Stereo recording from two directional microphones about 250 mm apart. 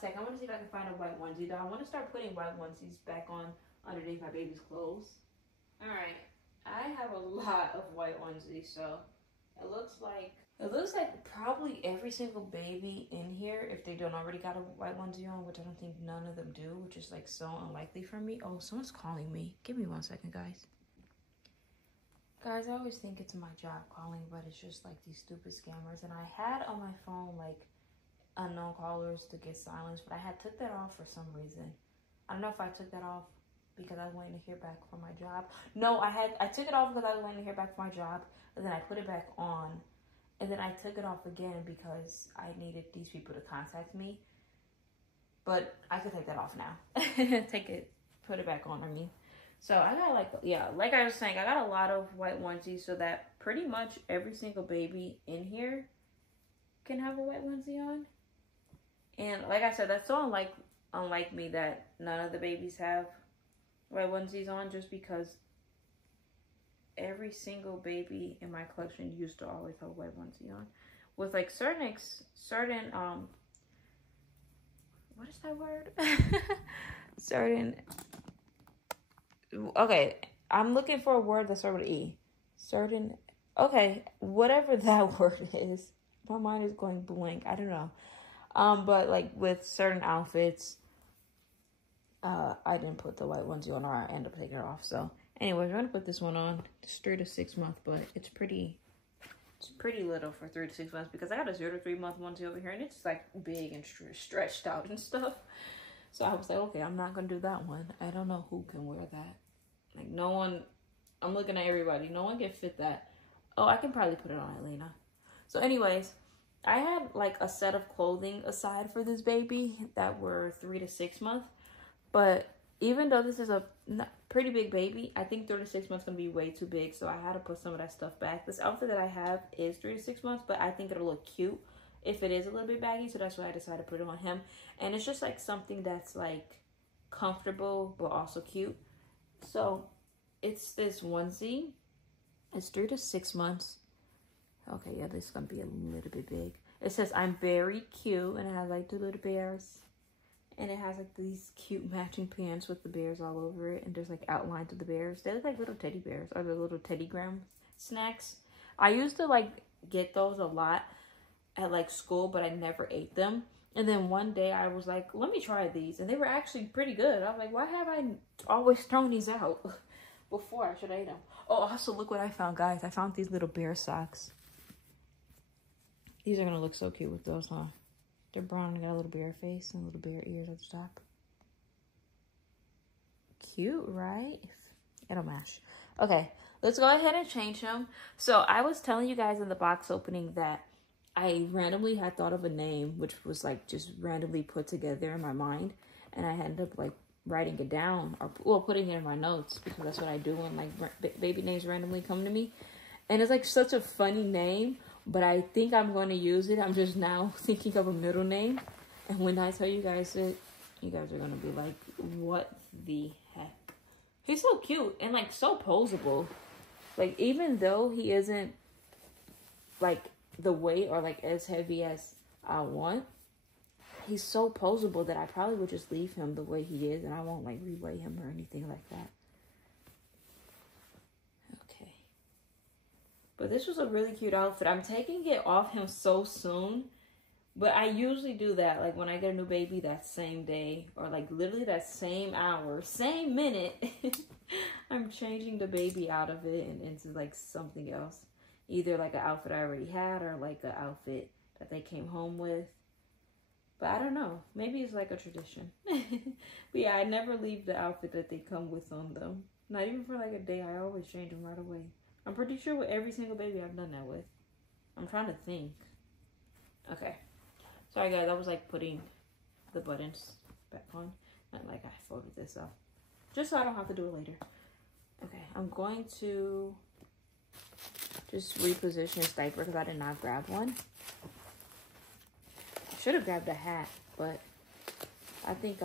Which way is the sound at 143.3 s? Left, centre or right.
Centre.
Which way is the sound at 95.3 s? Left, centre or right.
Centre.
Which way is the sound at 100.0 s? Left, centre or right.
Centre.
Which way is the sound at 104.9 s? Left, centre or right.
Centre.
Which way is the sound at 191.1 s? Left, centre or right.
Centre.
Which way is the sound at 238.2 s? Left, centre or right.
Left.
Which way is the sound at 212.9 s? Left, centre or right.
Left.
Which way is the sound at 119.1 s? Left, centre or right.
Centre.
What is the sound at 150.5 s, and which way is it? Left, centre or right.
A woman's voice, centre.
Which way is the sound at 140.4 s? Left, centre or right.
Left.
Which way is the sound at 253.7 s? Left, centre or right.
Centre.